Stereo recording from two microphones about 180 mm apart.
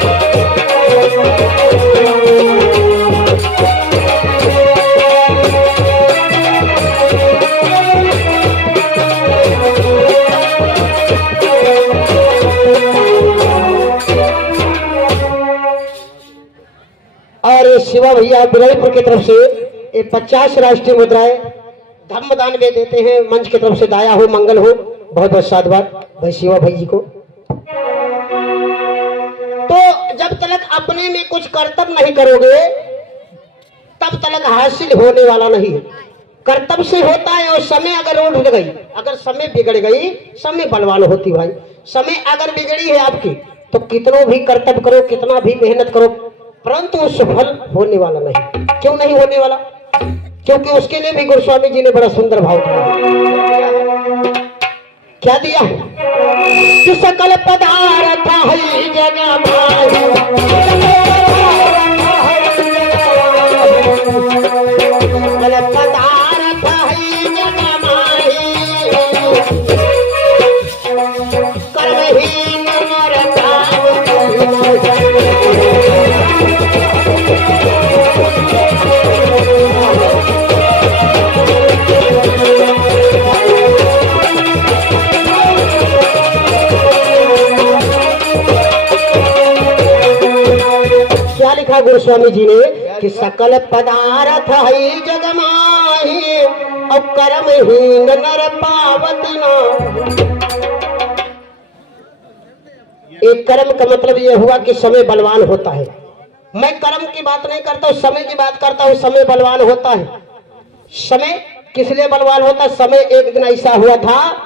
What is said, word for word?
शिवा भैया बिलाईपुर की तरफ से ये पचास राष्ट्रीय मुद्राएं धर्म दान में देते हैं। मंच की तरफ से दाया हो, मंगल हो। बहुत बहुत साधुवाद भाई शिवा भाई जी को। तो जब तक अपने में कुछ कर्तव्य नहीं करोगे तब तक हासिल होने वाला नहीं है। कर्तव्य से होता है। और समय अगर उठ गई, अगर समय बिगड़ गई, समय बलवान होती भाई। समय अगर बिगड़ी है आपकी तो कितना भी कर्तव्य करो, कितना भी मेहनत करो, परंतु सफल होने वाला नहीं। क्यों नहीं होने वाला? क्योंकि उसके लिए भी गोस्वामी जी ने बड़ा सुंदर भाव दिया। क्या दिया है कि सकल पदार्थ है जगह भाई, सकल पदार्थ है जगह माही, करही नर काम गोस्वामी जी ने कि सकल पदार्थ है जग माही और कर्महीन नर पावत ना। एक कर्म का मतलब यह हुआ कि समय बलवान होता है। मैं कर्म की बात नहीं करता हूँ, समय की बात करता हूँ। समय बलवान होता है। समय किस लिए बलवान होता है? समय एक दिन ऐसा हुआ था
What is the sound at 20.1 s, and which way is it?
Speech, 35° left (ahead or behind).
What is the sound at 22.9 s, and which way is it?
A man's voice, 35° left (ahead or behind).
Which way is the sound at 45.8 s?
35° left (ahead or behind).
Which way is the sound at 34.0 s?
35° left (ahead or behind).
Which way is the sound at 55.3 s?
35° left (ahead or behind).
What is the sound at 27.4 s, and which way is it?
Organ, 40° left (ahead or behind).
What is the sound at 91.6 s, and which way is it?
A man's voice, 35° left (ahead or behind).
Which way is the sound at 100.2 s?
40° left (ahead or behind).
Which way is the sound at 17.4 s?
35° left (ahead or behind).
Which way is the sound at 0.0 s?
40° left (ahead or behind).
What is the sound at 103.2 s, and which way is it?
A man's voice, 35° left (ahead or behind).